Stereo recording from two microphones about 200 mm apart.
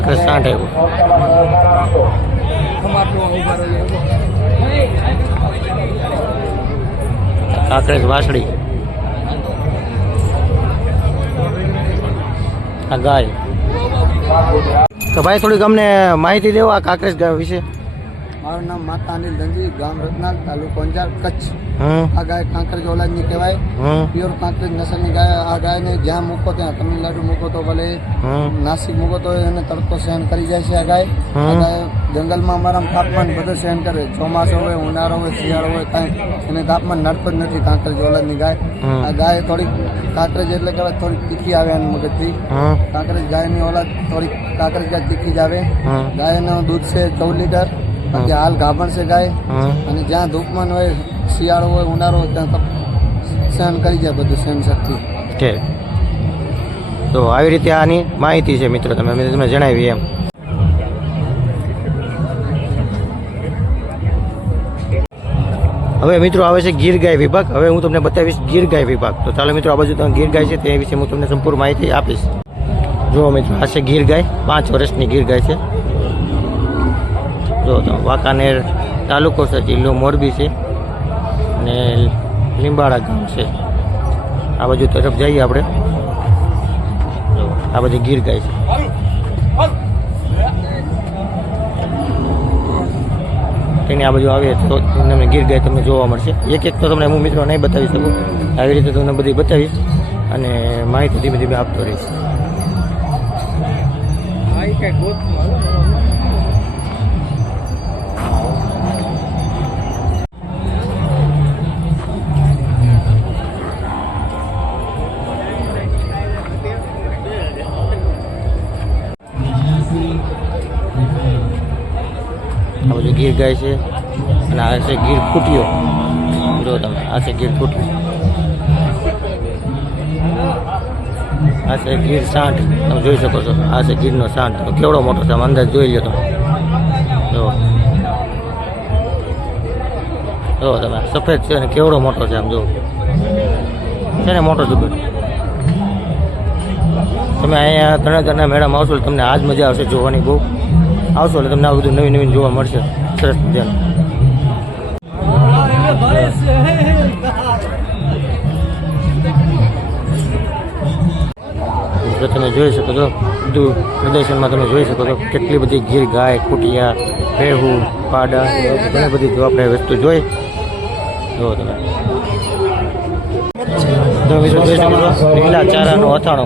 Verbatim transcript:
સાઠ એવું કાંકરેજ વાસળી આ ગાય. તો ભાઈ થોડીક અમને માહિતી દેવો આ કાંકરેજ ગાય વિશે. મારું નામ માતા અનિલ ધનજી, ગામ રત્નાલ, તાલુકો અંજાર, કચ્છ. આ ગાય કાંકરેજ ઓલાદની કહેવાય. પ્યોર કાંકરેજ નસલની ગાય. આ ગાયને જ્યાં મૂકો ત્યાં તમિલનાડુ મૂકો તો ભલે, નાસિક મૂકો તો એને તડકો સહન કરી જાય છે. આ ગાય આ ગાય જંગલમાં અમારા તાપમાન બધું સહન કરે. ચોમાસો હોય, ઉનાળો હોય, શિયાળો હોય, કાંઈ એને તાપમાન નડતું જ નથી. કાંકરેજ ઓલાદની ગાય. આ ગાય થોડીક કાંકરેજ એટલે કહેવાય થોડીક તીખી આવે એના મગજથી. કાંકરેજ ગાયની ઓલાદ થોડીક કાંકરેજ ગાય તીખી જ આવે. ગાયનું દૂધ છે ચૌદ લીટર. બાકી હાલ ગાભણ છે ગાય. અને જ્યાં ધૂપમાન હોય, શિયાળો હોય, ઉનાળો હોય, ત્યાં સહન કરી જાય બધું સહન શક્તિ. તો આવી રીતે આની માહિતી છે મિત્રો, તમે તમને જણાવી એમ. હવે મિત્રો આવે છે ગીર ગાય વિભાગ. હવે હું તમને બતાવીશ ગીર ગાય વિભાગ. તો ચાલો મિત્રો આ બાજુ તમે ગીર ગાય છે તે વિશે હું તમને સંપૂર્ણ માહિતી આપીશ. જુઓ મિત્રો આ છે ગીર ગાય, પાંચ વર્ષની ગીર ગાય છે. જો તો વાંકાનેર તાલુકો છે, જિલ્લો મોરબી છે અને લીંબાડા ગામ છે. આ બાજુ તરફ જઈએ આપણે. જો આ બધી ગીર ગાય છે. તેની આ બાજુ આવીએ તો તમને ગીર ગાય તમને જોવા મળશે. એક એક તો તમને હું મિત્રો નહીં બતાવી શકું, આવી રીતે તમને બધી બતાવીશ અને માહિતી ધીમે ધીમે આપતો રહીશ. આ બધી ગીર ગાય છે અને આ છે ગીર ખૂટીઓ. જો તમે આ છે ગીર ખૂટી, આ છે ગીર સાંઠ. તમે જોઈ શકો છો આ છે ગીરનો સાંઠ. કેવડો મોટો છે, અંદાજ જોઈ લો તમે. જો જો તમે સફેદ છે અને કેવડો મોટો છે. આમ જો છે ને મોટો જુગર. તમે અહીંયા ઘણા ઘણા મેળામાં આવશો એટલે તમને આજ મજા આવશે જોવાની. બહુ આવશો એટલે તમને આ બધું નવીન નવીન જોવા મળશે. સરસ મજાનું. જો તમે જોઈ શકો છો બધું પ્રદર્શનમાં તમે જોઈ શકો છો કેટલી બધી ગીર ગાય, કુટિયા, ભેહું, પાડા, ઘણી બધી જો આપણે વસ્તુ જોઈ. જો તમે તો મિત્રો જોઈ શકો છો લીલા ચારાનો અથાણો.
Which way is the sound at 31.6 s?
20° left (ahead or behind).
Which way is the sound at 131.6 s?
5° left (ahead or behind).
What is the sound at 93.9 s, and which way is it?
Speech, 5° left (ahead or behind).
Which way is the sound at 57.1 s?
Centre (ahead or behind).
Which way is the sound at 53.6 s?
20° left (ahead or behind).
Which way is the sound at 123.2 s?
Centre (ahead or behind).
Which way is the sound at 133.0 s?
Centre (ahead or behind).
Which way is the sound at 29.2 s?
20° left (ahead or behind).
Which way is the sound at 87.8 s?
Centre (ahead or behind).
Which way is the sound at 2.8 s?
35° left (ahead or behind).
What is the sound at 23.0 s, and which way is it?
Speech, 20° left (ahead or behind).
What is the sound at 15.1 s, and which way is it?
Speech, 5° right (ahead or behind).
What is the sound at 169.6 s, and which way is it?
A man's voice, centre (ahead or behind).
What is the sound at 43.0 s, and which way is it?
A man's voice, 15° left (ahead or behind).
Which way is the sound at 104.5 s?
60° left (ahead or behind).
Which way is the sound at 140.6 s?
Centre (ahead or behind).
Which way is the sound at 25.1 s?
20° left (ahead or behind).